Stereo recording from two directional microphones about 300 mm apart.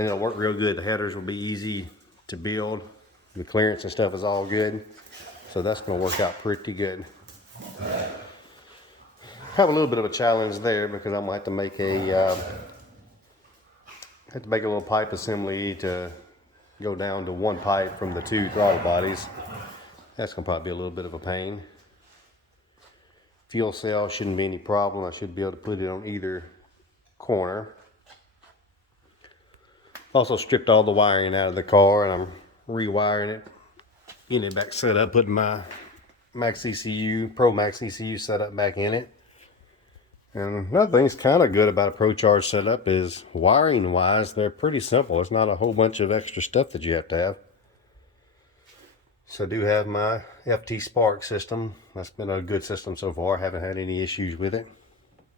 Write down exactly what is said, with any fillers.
And it'll work real good. The headers will be easy to build. The clearance and stuff is all good. So that's gonna work out pretty good. Have a little bit of a challenge there because I'm gonna have to make a uh, have to make a little pipe assembly to go down to one pipe from the two throttle bodies. That's gonna probably be a little bit of a pain. Fuel cell shouldn't be any problem. I should be able to put it on either corner. Also stripped all the wiring out of the car and I'm rewiring it, getting it back set up, putting my Max E C U, Pro Max E C U setup back in it. And another thing that's kind of good about a ProCharge setup is wiring wise, they're pretty simple. It's not a whole bunch of extra stuff that you have to have. So I do have my F T Spark system. That's been a good system so far. I haven't had any issues with it.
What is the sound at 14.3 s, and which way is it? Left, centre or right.
Speech, centre.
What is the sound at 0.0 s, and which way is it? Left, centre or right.
Speech, centre.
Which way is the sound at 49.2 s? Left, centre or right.
Centre.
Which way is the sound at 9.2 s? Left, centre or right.
Centre.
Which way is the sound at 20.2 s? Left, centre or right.
Centre.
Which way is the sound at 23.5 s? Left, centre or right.
Centre.